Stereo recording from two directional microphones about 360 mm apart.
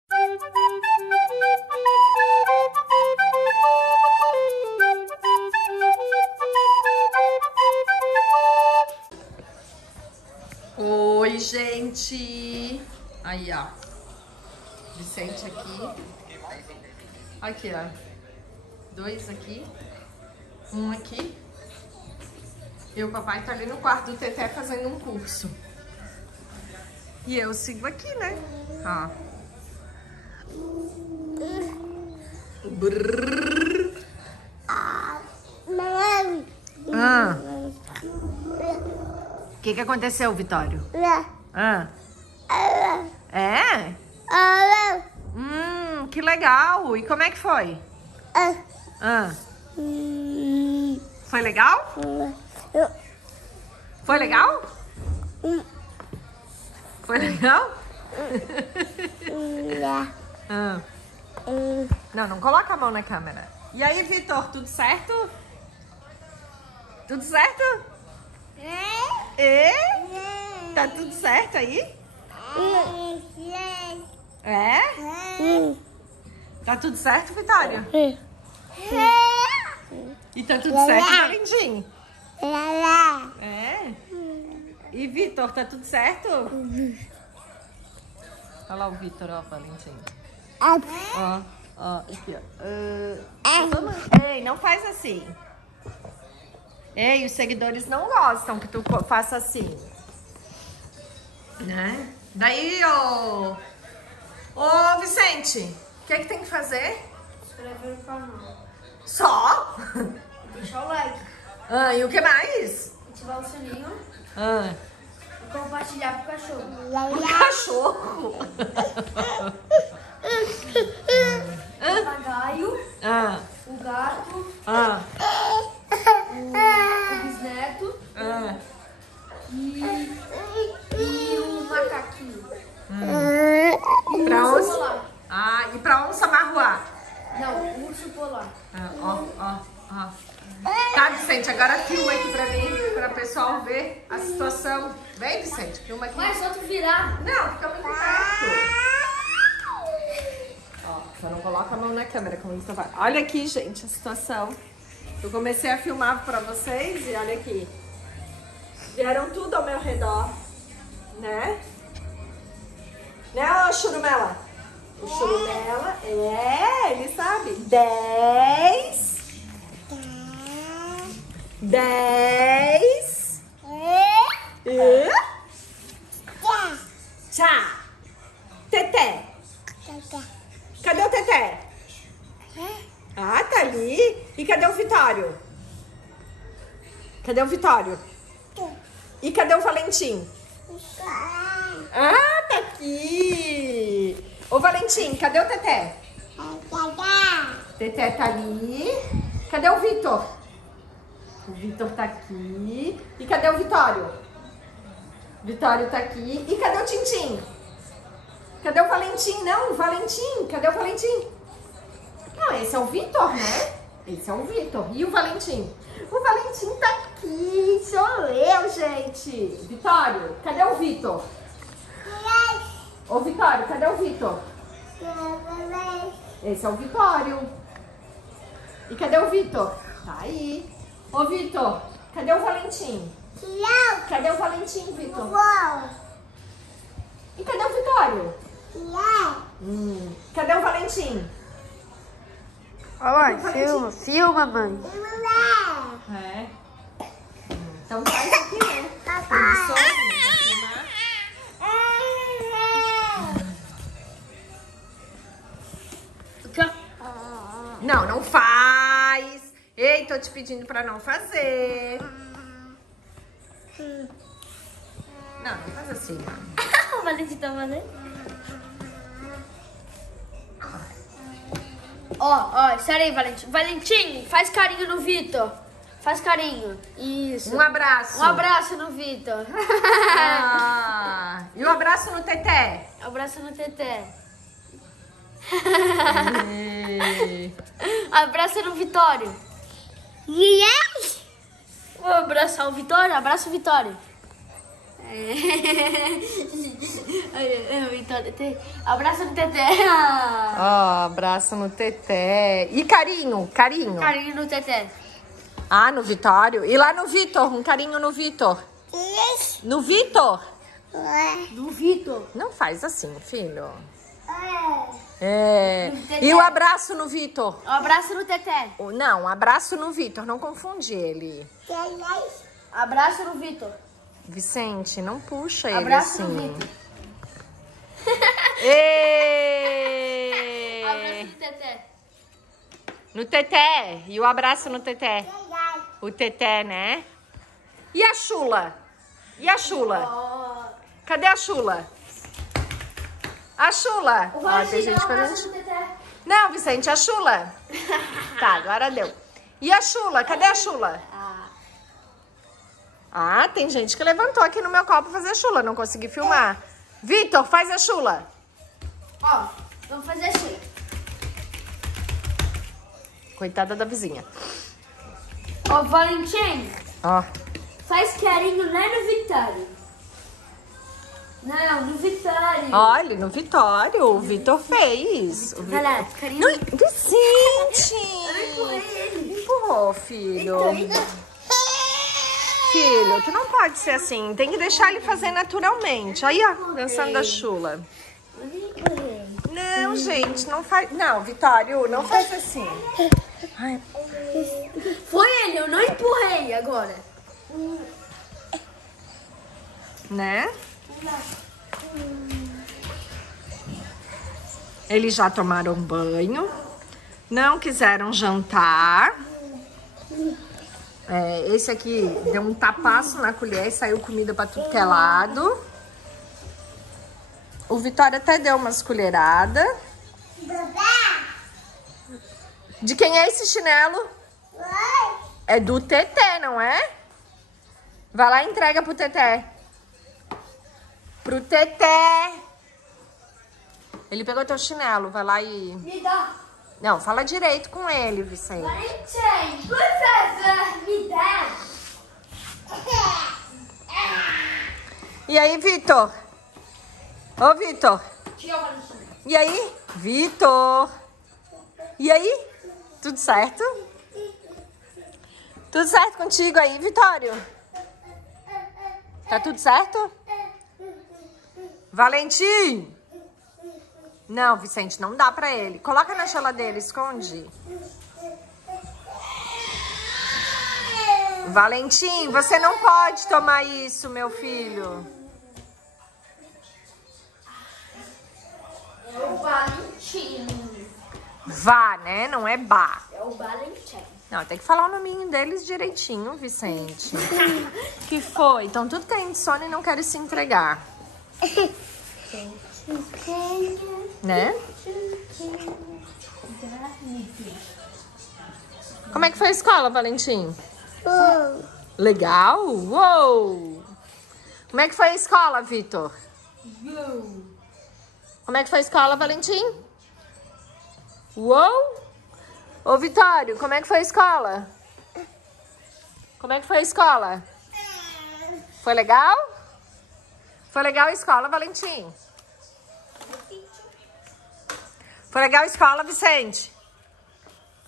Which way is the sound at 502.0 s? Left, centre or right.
Centre.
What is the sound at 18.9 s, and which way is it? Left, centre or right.
A woman's voice, centre.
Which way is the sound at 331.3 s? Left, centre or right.
Right.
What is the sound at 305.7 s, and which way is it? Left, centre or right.
Speech, centre.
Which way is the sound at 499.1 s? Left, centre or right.
Centre.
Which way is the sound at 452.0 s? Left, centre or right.
Centre.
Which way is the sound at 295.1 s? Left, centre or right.
Centre.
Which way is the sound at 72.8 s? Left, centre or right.
Centre.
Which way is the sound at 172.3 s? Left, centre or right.
Left.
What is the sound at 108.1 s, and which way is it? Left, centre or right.
A woman's voice, centre.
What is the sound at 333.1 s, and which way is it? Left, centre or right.
A woman's voice, centre.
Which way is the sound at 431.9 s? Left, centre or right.
Centre.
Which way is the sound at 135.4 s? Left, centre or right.
Centre.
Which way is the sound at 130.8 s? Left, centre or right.
Centre.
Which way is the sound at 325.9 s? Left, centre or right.
Centre.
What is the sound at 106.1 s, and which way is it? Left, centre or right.
A woman's voice, centre.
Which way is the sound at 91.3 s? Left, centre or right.
Centre.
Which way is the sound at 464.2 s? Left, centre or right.
Centre.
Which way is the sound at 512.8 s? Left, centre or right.
Centre.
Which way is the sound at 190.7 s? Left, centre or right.
Centre.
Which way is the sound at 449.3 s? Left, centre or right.
Centre.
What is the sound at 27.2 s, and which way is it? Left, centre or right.
A woman's voice, centre.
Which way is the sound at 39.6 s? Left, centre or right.
Centre.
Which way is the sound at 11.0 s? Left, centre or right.
Centre.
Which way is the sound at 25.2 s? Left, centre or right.
Centre.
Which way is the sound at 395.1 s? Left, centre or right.
Centre.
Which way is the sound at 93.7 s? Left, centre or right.
Centre.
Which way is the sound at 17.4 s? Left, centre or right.
Centre.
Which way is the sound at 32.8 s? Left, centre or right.
Centre.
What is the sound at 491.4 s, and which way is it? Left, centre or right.
A child's voice, centre.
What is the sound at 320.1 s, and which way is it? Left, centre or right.
A woman's voice, centre.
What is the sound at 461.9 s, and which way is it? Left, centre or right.
A woman's voice, centre.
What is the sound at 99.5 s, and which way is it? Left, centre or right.
A woman's voice, centre.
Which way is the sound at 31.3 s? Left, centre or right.
Centre.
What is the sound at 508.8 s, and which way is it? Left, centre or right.
A woman's voice, left.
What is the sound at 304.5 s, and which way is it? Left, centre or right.
Laughter, centre.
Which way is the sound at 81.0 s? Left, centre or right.
Centre.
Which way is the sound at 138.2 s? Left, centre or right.
Centre.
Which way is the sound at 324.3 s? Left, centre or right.
Centre.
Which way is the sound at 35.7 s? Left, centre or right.
Centre.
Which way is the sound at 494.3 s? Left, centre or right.
Left.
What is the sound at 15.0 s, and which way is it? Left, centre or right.
A woman's voice, centre.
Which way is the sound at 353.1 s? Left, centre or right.
Centre.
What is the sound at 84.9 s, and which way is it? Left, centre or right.
A woman's voice, centre.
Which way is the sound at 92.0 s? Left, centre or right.
Centre.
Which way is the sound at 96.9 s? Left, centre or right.
Right.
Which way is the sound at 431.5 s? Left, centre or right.
Centre.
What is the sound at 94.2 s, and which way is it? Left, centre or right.
A woman's voice, centre.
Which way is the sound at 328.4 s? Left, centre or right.
Right.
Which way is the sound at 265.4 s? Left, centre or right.
Centre.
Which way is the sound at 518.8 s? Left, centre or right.
Centre.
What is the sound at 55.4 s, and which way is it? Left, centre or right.
A woman's voice, centre.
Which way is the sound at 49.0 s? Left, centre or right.
Centre.